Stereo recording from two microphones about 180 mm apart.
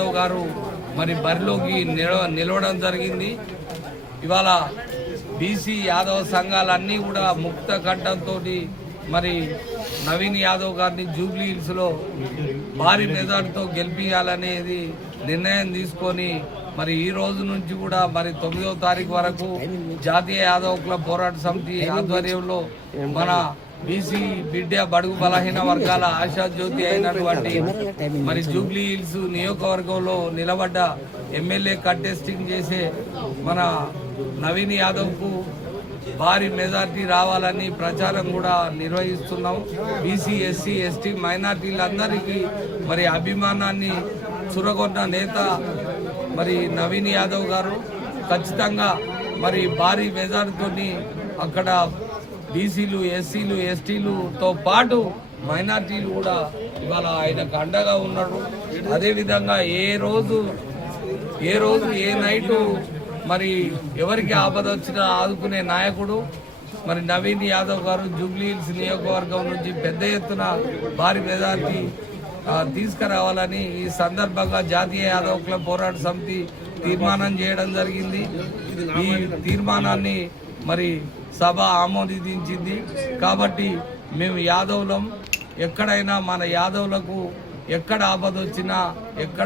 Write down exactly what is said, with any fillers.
గారు మరి బరిలోకి నిలవడం జరిగింది. ఇవాళ బీసీ యాదవ్ సంఘాలన్నీ కూడా ముక్త కంఠంతో మరి నవీన్ యాదవ్ గారిని జూబ్లీ హిల్స్లో భారీ మెజార్టీతో గెలిపించాలనేది నిర్ణయం తీసుకొని మరి ఈ రోజు నుంచి కూడా మరి తొమ్మిదవ తారీఖు వరకు జాతీయ యాదవ్ క్లబ్ పోరాట సమితి ఆధ్వర్యంలో మన బీసీ బిడ్డ బడుగు బలహీన వర్గాల ఆశాజ్యోతి అయినటువంటి మరి జూబ్లీ హిల్స్ నియోజకవర్గంలో నిలబడ్డ ఎమ్మెల్యే కంటెస్టింగ్ చేసే మన నవీన్ యాదవ్కు భారీ మెజార్టీ రావాలని ప్రచారం కూడా నిర్వహిస్తున్నాం. బీసీ ఎస్సీ ఎస్టీ మైనార్టీలందరికీ మరి అభిమానాన్ని చురగొన్న నేత మరి నవీన్ యాదవ్ గారు ఖచ్చితంగా మరి భారీ మెజార్టీతో అక్కడ బీసీలు ఎస్సీలు ఎస్టీలుతో పాటు మైనార్టీలు కూడా ఇవాళ ఆయనకు అండగా ఉన్నాడు. అదేవిధంగా ఏ రోజు ఏ రోజు ఏ నైటు మరి ఎవరికి ఆపద వచ్చినా ఆదుకునే నాయకుడు మరి నవీన్ యాదవ్ గారు జూబ్లీ హిల్స్ నియోజకవర్గం నుంచి పెద్ద ఎత్తున భారీ మెజార్టీ తీసుకురావాలని ఈ సందర్భంగా జాతీయ యాదవ్ క్లబ్ పోరాట సమితి తీర్మానం చేయడం జరిగింది. ఈ తీర్మానాన్ని మరి సభ ఆమోదించింది. కాబట్టి మేము యాదవులం, ఎక్కడైనా మన యాదవులకు ఎక్కడ ఆపద వచ్చినా ఎక్కడ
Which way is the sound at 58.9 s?
15° right (ahead or behind).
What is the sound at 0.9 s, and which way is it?
A man's voice, 10° left (ahead or behind).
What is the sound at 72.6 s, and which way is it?
Speech, 10° left (ahead or behind).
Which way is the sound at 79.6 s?
10° left (ahead or behind).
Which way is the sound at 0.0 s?
10° left (ahead or behind).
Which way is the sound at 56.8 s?
30° right (ahead or behind).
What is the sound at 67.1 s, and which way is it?
Speech, 10° left (ahead or behind).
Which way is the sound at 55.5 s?
20° right (ahead or behind).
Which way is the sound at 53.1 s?
10° left (ahead or behind).